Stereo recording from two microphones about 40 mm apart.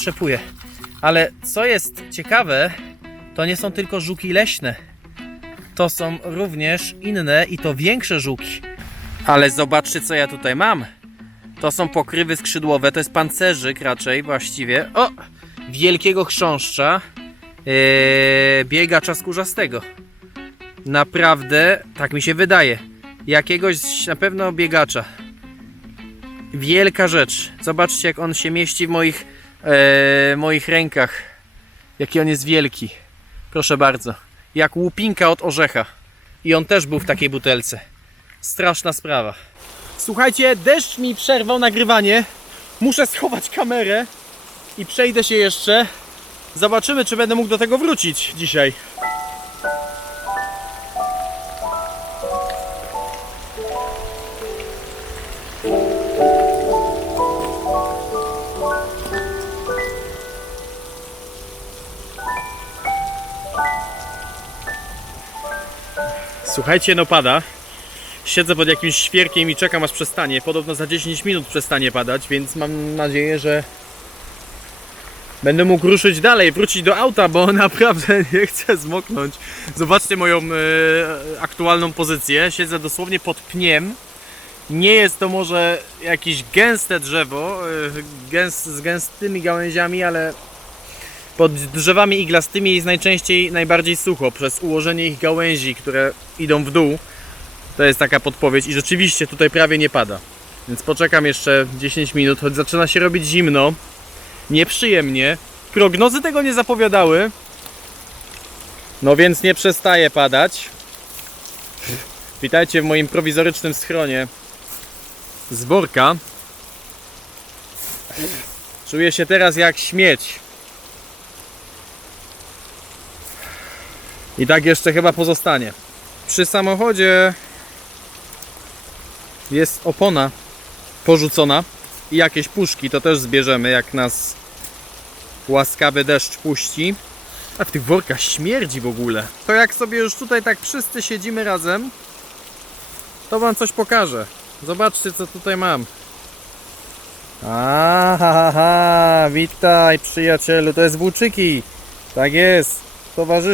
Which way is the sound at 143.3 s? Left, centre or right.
Right.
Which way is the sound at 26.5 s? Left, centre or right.
Right.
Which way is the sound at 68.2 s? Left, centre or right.
Centre.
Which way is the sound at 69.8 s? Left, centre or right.
Centre.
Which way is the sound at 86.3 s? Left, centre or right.
Centre.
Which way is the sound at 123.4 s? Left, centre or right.
Centre.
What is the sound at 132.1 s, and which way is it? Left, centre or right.
Speech, centre.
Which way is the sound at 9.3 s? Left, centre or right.
Centre.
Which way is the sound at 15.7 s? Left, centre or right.
Right.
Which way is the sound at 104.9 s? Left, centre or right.
Right.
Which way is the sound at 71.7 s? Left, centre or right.
Right.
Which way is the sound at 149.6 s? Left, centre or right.
Right.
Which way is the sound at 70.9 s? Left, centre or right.
Centre.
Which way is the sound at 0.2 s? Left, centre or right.
Right.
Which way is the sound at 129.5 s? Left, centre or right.
Centre.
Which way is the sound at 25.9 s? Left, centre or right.
Centre.